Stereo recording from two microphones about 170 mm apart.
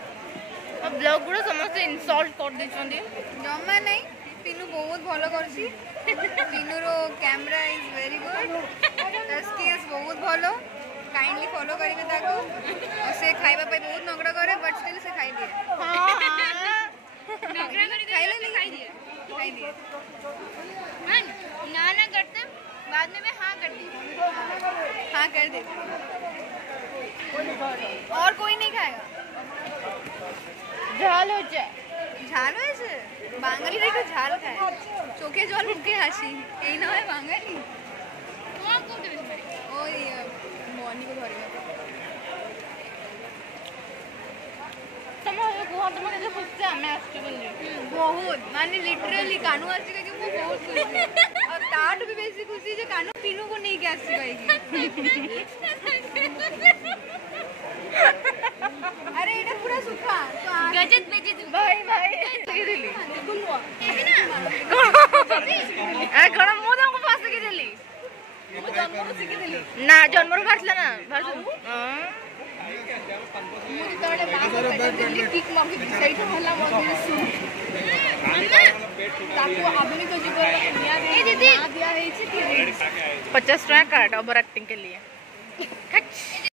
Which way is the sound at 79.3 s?
40° left (ahead or behind).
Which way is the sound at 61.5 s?
10° right (ahead or behind).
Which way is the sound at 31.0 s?
10° right (ahead or behind).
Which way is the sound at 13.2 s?
30° left (ahead or behind).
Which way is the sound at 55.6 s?
30° left (ahead or behind).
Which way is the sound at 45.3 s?
5° right (ahead or behind).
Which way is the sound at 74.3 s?
45° left (ahead or behind).